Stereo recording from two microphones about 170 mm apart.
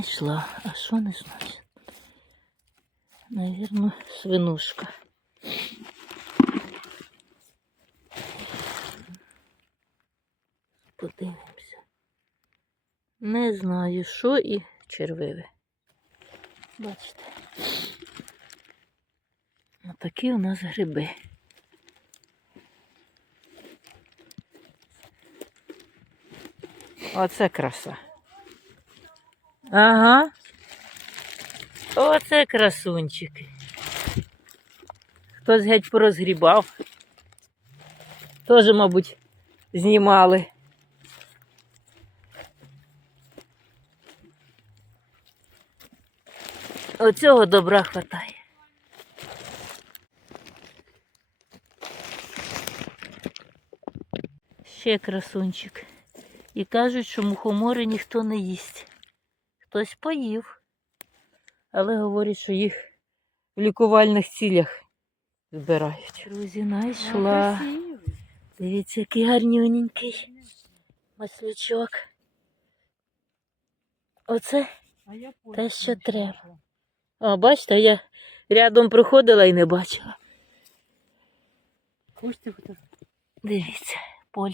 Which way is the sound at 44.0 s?
70° left (ahead or behind).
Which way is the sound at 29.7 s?
15° right (ahead or behind).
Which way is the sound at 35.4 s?
20° right (ahead or behind).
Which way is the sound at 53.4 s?
60° left (ahead or behind).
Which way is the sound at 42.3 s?
65° left (ahead or behind).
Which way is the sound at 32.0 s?
Centre (ahead or behind).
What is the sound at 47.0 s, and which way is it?
Speech, 10° right (ahead or behind).